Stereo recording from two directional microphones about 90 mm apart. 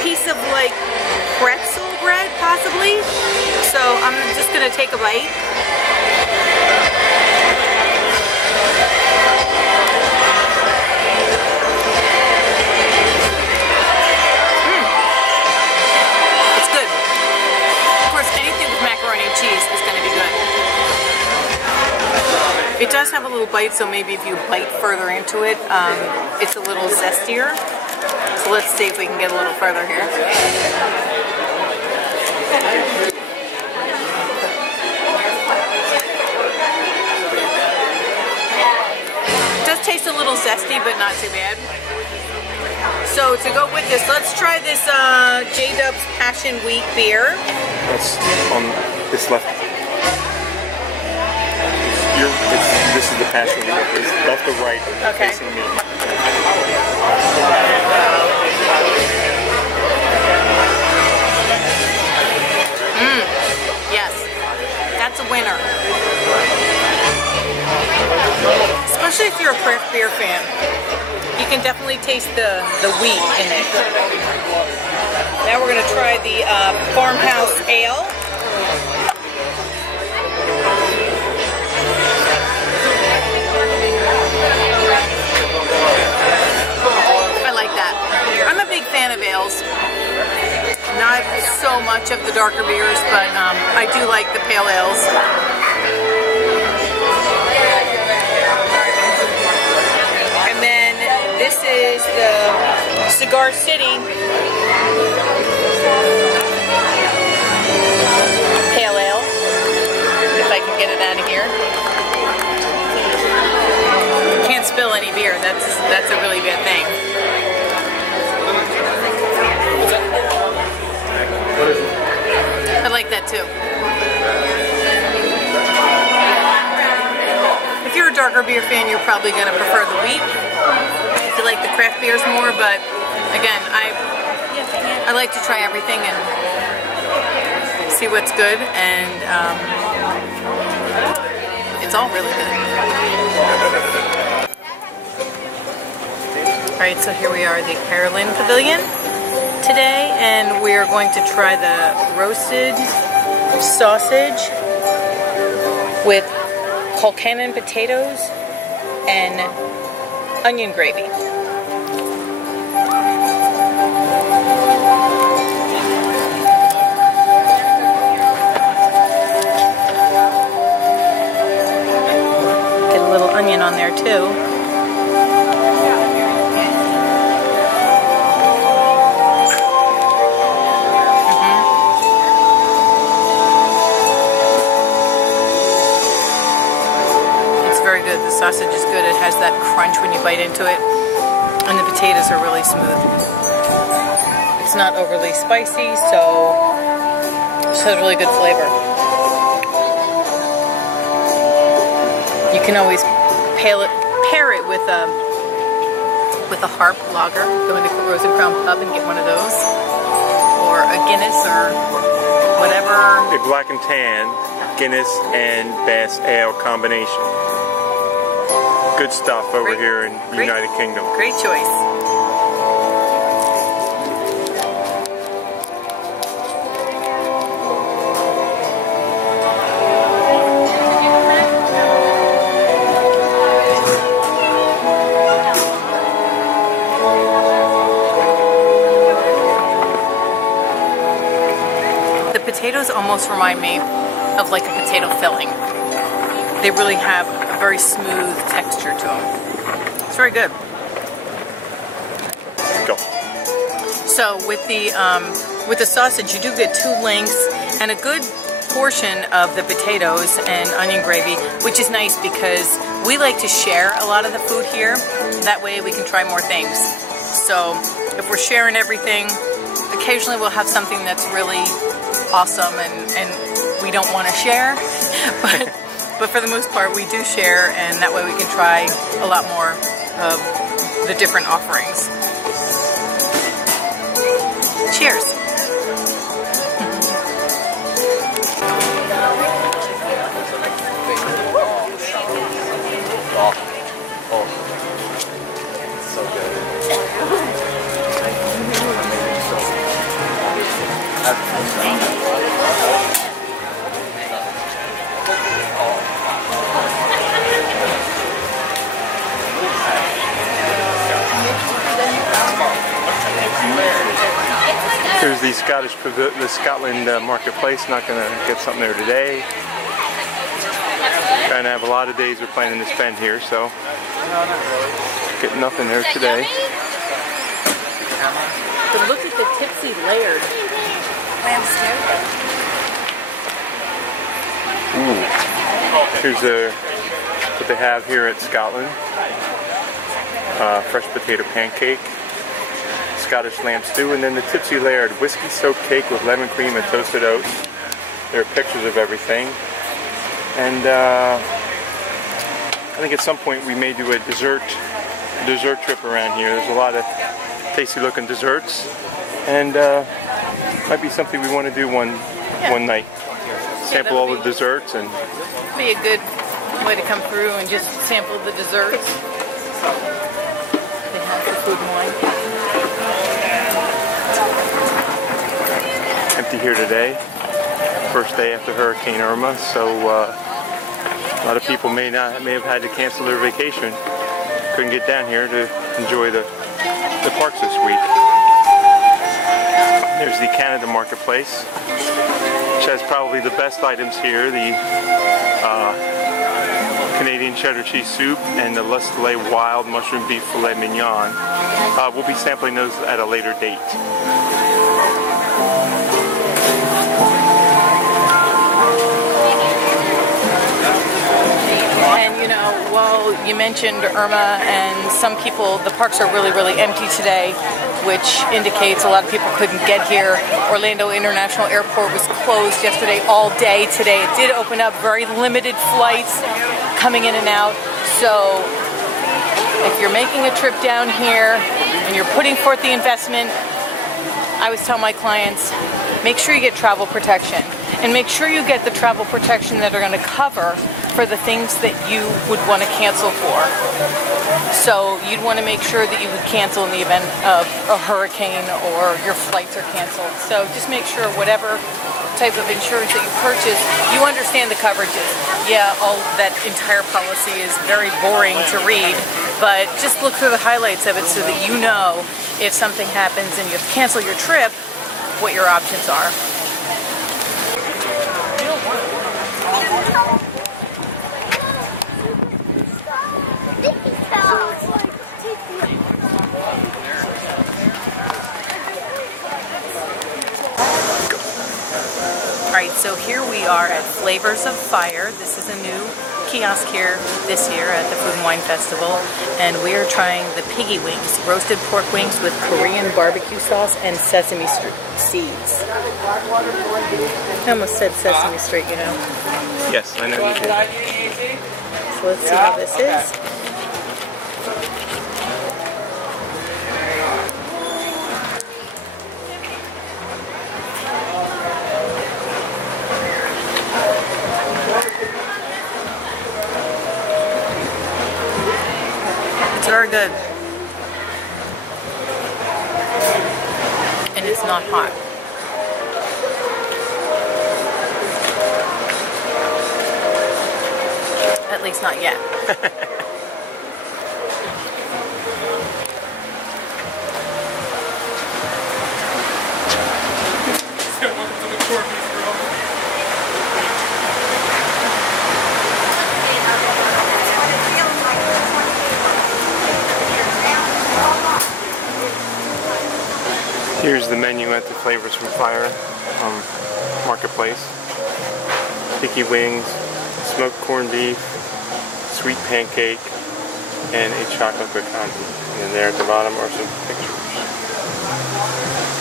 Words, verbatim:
piece of like pretzel bread possibly. So I'm just gonna take a bite. Mm. It's good. Of course, anything with macaroni and cheese is gonna be good. It does have a little bite, so maybe if you bite further into it, um, it's a little zestier. So let's see if we can get a little further here. It does taste a little zesty, but not too bad. So to go with this, let's try this uh, J-Dub's Passion Wheat beer. That's on this left. You're, it's, this is the passion wheat. It's left to right, okay. Facing me. Mmm. Yes. That's a winner. Especially if you're a craft beer fan. You can definitely taste the, the wheat in it. Now we're going to try the uh, Farmhouse Ale. I like that. I'm a big fan of ales. Not so much of the darker beers, but um, I do like the pale ales. And then this is the Cigar City Pale Ale. If I can get it out of here. Can't spill any beer. That's that's a really bad thing. I like that too. If you're a darker beer fan, you're probably going to prefer the wheat. If you like the craft beers more, but again, I I like to try everything and see what's good, and um, it's all really good. Alright, so here we are at the Carolyn Pavilion today, and we are going to try the roasted sausage with Colcannon potatoes and onion gravy. Get a little onion on there too. The sausage is good. It has that crunch when you bite into it, and the potatoes are really smooth. It's not overly spicy, so it just has really good flavor. You can always pair it, pair it with a with a Harp lager. Go into Rose and Crown Pub and get one of those, or a Guinness, or whatever. A black and tan Guinness and Bass Ale combination. Good stuff over great, here in the United Kingdom. Great choice. The potatoes almost remind me of like a potato filling. They really have a very smooth texture to them. It's very good. Go. So with the um, with the sausage, you do get two lengths and a good portion of the potatoes and onion gravy, which is nice because we like to share a lot of the food here. That way we can try more things. So if we're sharing everything, occasionally we'll have something that's really awesome and, and we don't want to share, but But for the most part, we do share, and that way we can try a lot more of the different offerings. Cheers! Oh, so good. Here's the Scottish the Scotland uh, marketplace. Not gonna get something there today. Gonna have a lot of days we're planning to spend here, so getting nothing there today. But look at the Tipsy layered lamb stew. Ooh. Here's a, what they have here at Scotland. Uh, fresh potato pancake, Scottish lamb stew, and then the Tipsy layered whiskey soaked cake with lemon cream and toasted oats. There are pictures of everything. And uh, I think at some point we may do a dessert dessert trip around here. There's a lot of tasty looking desserts, and uh, might be something we want to do one yeah. one night. Sample yeah, all the desserts, and be a good way to come through and just sample the desserts. They have the food and wine. Empty here today. First day after Hurricane Irma, so uh, a lot of people may not may have had to cancel their vacation. Couldn't get down here to enjoy the the parks this week. There's the Canada Marketplace, which has probably the best items here: the uh, Canadian cheddar cheese soup and the L'Estelle wild mushroom beef filet mignon. Uh, we'll be sampling those at a later date. And you know, well, you mentioned Irma, and some people, the parks are really, really empty today, which indicates a lot of people couldn't get here. Orlando International Airport was closed yesterday all day. Today it did open up, very limited flights coming in and out. So if you're making a trip down here and you're putting forth the investment, I always tell my clients, make sure you get travel protection, and make sure you get the travel protection that are going to cover for the things that you would want to cancel for. So you'd want to make sure that you would cancel in the event of a hurricane or your flights are canceled. So just make sure whatever type of insurance that you purchase, you understand the coverages. Yeah, all that entire policy is very boring to read, but just look through the highlights of it so that you know if something happens and you have to cancel your trip, what your options are. Alright, so here we are at Flavors of Fire. This is a new kiosk here this year at the Food and Wine Festival, and we are trying the piggy wings, roasted pork wings with Korean barbecue sauce and sesame seeds. I almost said Sesame Street, you know. Yes, I know you did. So let's see how this is. It's very good. And it's not hot. At least not yet. Here's the menu at the Flavors from Fire um, Marketplace. Piggy wings, smoked corned beef, sweet pancake, and a chocolate pecan. And then there at the bottom are some pictures.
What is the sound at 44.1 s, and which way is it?
Speech, 5° left (ahead or behind).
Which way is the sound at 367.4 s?
25° right (ahead or behind).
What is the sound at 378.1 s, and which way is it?
Speech, 40° left (ahead or behind).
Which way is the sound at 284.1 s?
25° left (ahead or behind).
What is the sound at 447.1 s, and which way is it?
Speech, centre (ahead or behind).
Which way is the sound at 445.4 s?
Centre (ahead or behind).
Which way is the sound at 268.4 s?
Centre (ahead or behind).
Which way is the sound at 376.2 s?
25° left (ahead or behind).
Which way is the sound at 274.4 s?
10° right (ahead or behind).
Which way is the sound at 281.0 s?
15° right (ahead or behind).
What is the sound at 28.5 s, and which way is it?
Speech, 5° left (ahead or behind).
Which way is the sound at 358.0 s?
20° left (ahead or behind).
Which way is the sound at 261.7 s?
Centre (ahead or behind).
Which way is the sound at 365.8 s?
20° right (ahead or behind).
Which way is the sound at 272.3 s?
10° right (ahead or behind).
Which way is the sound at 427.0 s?
5° right (ahead or behind).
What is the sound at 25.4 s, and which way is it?
Speech, 5° left (ahead or behind).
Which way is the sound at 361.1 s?
25° left (ahead or behind).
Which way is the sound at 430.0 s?
Centre (ahead or behind).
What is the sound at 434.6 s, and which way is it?
Speech, 5° right (ahead or behind).